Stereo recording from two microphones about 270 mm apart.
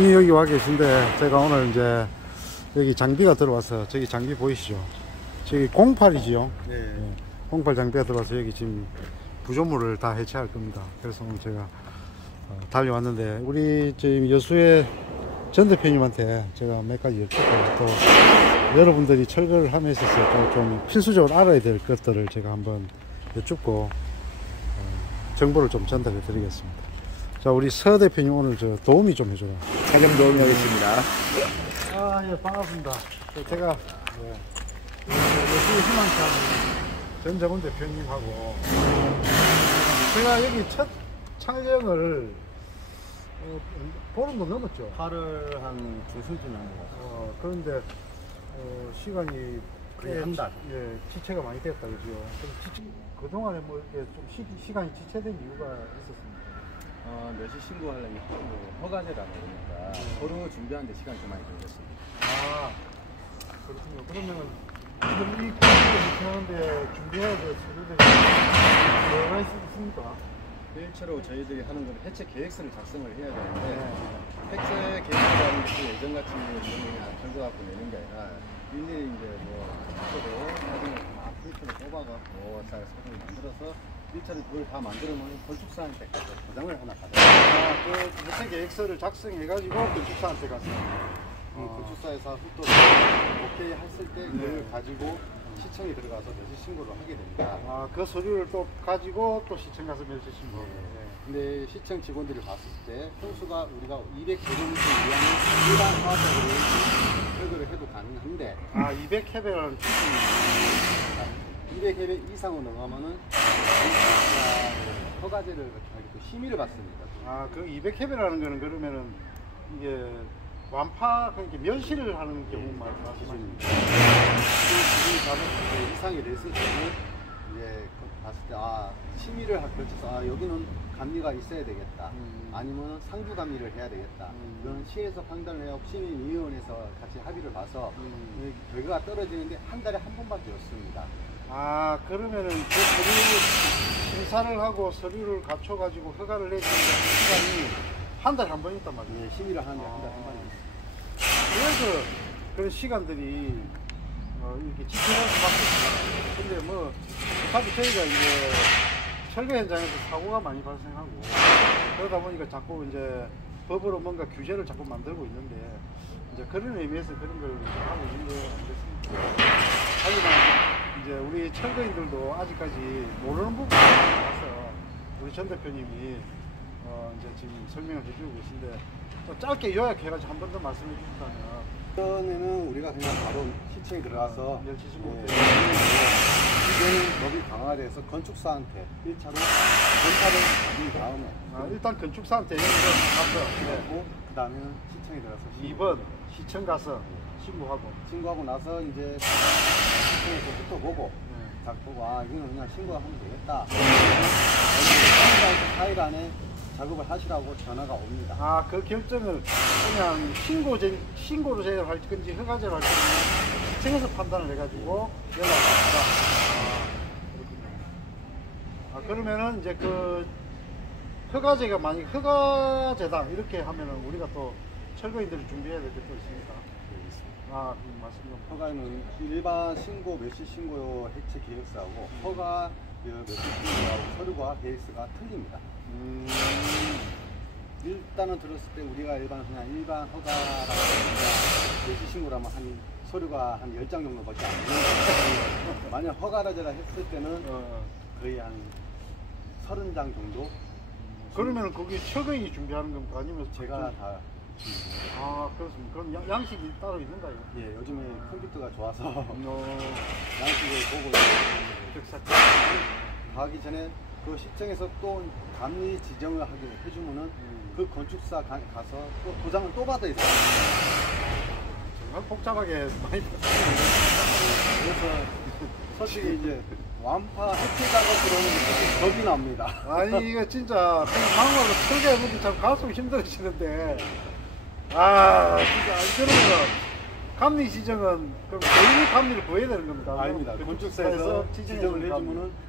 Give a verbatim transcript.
여기 와 계신데, 제가 오늘 이제 여기 장비가 들어와서, 저기 장비 보이시죠? 저기 공팔이지요? 네. 네. 공팔 장비가 들어와서 여기 지금 부조물을 다 해체할 겁니다. 그래서 오늘 제가 어, 달려왔는데, 우리 지금 여수의 전 대표님한테 제가 몇 가지 여쭙고, 또 여러분들이 철거를 함에 있어서 또 좀 필수적으로 알아야 될 것들을 제가 한번 여쭙고 어, 정보를 좀 전달해 드리겠습니다. 자, 우리 서 대표님 오늘 저 도우미 좀 해줘라. 촬영 도우미 하겠습니다. 아, 예, 반갑습니다. 제가 예, 여수 희망찬 전정훈 대표님하고 제가 여기 첫 촬영을 어, 보는 거 넘었죠? 팔월 한 두세 주 남은 것 같아요. 어, 그런데 어, 시간이 거의 한 달. 예, 지체가 많이 됐다, 그죠? 지체, 그동안에 뭐 이렇게 좀 시, 시간이 지체된 이유가 있었습니까? 어, 몇 시 신고하려면 허가제라고 보니까 서로 준비하는데 시간이 좀 많이 걸렸습니다. 아, 그렇군요. 그러면은 지금 이 공부를 이렇게 하는데 준비해야 될 서류들이 뭐가 있습니까? 일차로 저희들이 하는 건 해체 계획서를 작성을 해야 되는데, 네. 해체 계획서라는 것이 예전 같은 경우는 그냥 던져갖고 내는 게 아니라 일일이 이제 뭐 컴퓨터로 사진을 다 프린터로 뽑아갖고 잘 사진을 만들어서 일차로 그걸 다 만들면 건축사한테 가서 도장을 하나 받아요. 아, 그 해체 계획서를 작성해가지고 건축사한테 가서 음, 아. 건축사에서 또 오케이 했을 때 그걸 네. 가지고 시청에 들어가서 멸실 신고를 하게 됩니다. 아, 그 서류를 또 가지고 또 시청 가서 멸실 신고. 네. 네. 근데 시청 직원들이 봤을 때 평수가 우리가 이백 제곱미터 이하는 일반 화학적으로 철거를 해도 가능한데, 아, 이백 캐벨은 이백 캐벨 이상으로 넘어가면은 허가제를 심의를 받습니다. 아, 그 이백 캐벨이라는 거는 그러면은 이게 완파, 그러니까 멸실을 하는 경우 네, 말씀하십니까? 그 이상이 됐을 때는 이제 봤을 때, 아, 심의를 거쳐서, 아, 여기는 감리가 있어야 되겠다. 음. 아니면 상부 감리를 해야 되겠다. 음. 이건 시에서 판단을 해야 시민위원회에서 같이 합의를 봐서 음. 결과가 떨어지는데 한 달에 한 번밖에 없습니다. 아, 그러면은 그 서류 심사를 하고 서류를 갖춰가지고 허가를 내주는 시간이 한 달에 한 번 있단 말이에요. 네, 심의를 하는데 아. 한 달에 한 번 있어요. 그래서 그런 시간들이 어, 이렇게 지체할 수밖에 없어요. 근데 뭐 사실 저희가 이제 철거 현장에서 사고가 많이 발생하고 그러다 보니까 자꾸 이제 법으로 뭔가 규제를 자꾸 만들고 있는데, 이제 그런 의미에서 그런 걸 하고 있는 거 아니겠습니까? 하지만 이제 우리 철거인들도 아직까지 모르는 부분이 많아서 우리 전 대표님이 어 이제 지금 설명을 해주고 계신데, 또 짧게 요약해가지고 한 번 더 말씀해 주신다면. 이번에는 우리가 그냥 바로 시청에 들어가서 멸실 신고 때 이제는 법이 강화돼서 건축사한테 일 차로 검사를 받은 다음에, 아, 일단 건축사한테 가서 그리고 그 다음에는 시청에 들어가서 이 번 시청 가서 신고하고 신고하고 나서 이제 시청에서부터 보고 네. 딱 보고, 아, 이거는 그냥 신고하면 되겠다. 삼 일 안에 작업을 하시라고 전화가 옵니다. 아, 그 결정을 그냥 신고제, 신고로 제대로 할 건지 허가제로 할 건지 시청에서 판단을 해가지고 연락을 합니다. 아, 그렇군요. 아, 그러면은 이제 그 허가제가 만약 허가제다 이렇게 하면은 우리가 또 철거인들이 준비해야 될 게 또 있습니까? 네, 있습니다. 아, 그 말씀 좀. 허가는 일반 신고, 멸실 신고 해체 계획서하고 음. 허가 멸실 신고하고 서류와 계획서가 틀립니다. 음. 일단은 들었을 때 우리가 일반 그냥 일반 허가라고 멸실 신고라면 한 서류가 한 열 장 정도밖에 안 되는데, 만약 허가라제라 했을 때는 어. 거의 한 서른 장 정도. 그러면 거기 철거인이 준비하는 겁니까? 아니면 제가 좀... 다. 아, 그렇습니다. 그럼 야, 양식이 따로 있는가요? 예, 요즘에 아. 컴퓨터가 좋아서 어... 양식을 보고 가기 전에 그 시청에서 또 감리 지정을 하게 해주면은 음. 그 건축사 가, 가서 또 도장을 또 받아야 돼요. 정말 복잡하게 많이 그래서 솔직히 이제 완파 해체 작업으로는 겁이 납니다. 아니, 이거 진짜 방어로 철거해보기 참 가슴 힘들으시는데, 아, 진짜 그러면 감리 지정은 그럼 개인이 감리를 구해야 되는 겁니다. 아닙니다. 건축사에서 지정을 해주면은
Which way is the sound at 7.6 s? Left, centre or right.
Centre.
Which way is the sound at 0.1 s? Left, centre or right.
Centre.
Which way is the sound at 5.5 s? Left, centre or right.
Centre.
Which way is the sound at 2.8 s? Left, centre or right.
Centre.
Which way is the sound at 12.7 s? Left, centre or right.
Centre.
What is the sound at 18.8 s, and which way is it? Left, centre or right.
Speech, left.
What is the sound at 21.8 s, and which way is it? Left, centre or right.
Speech, left.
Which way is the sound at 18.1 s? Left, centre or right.
Right.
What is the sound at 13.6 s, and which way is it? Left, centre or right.
Speech, centre.